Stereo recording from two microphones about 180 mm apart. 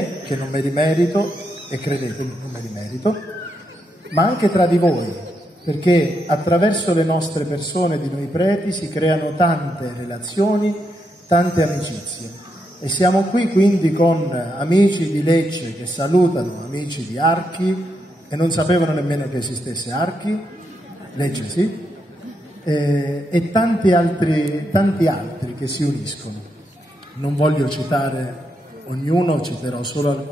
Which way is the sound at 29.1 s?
25° left (ahead or behind).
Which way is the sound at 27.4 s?
25° left (ahead or behind).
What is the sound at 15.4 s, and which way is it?
Mantra, 25° left (ahead or behind).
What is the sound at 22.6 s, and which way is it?
Mantra, 25° left (ahead or behind).